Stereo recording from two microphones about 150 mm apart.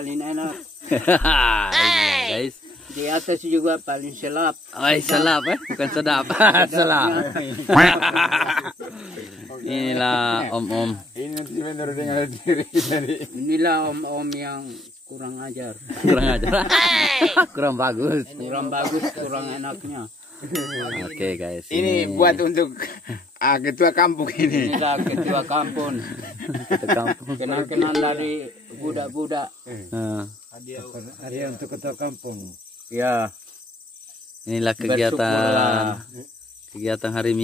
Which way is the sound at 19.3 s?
45° right (ahead or behind).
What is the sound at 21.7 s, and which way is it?
Speech, 60° left (ahead or behind).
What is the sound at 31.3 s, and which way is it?
Speech, 90° right.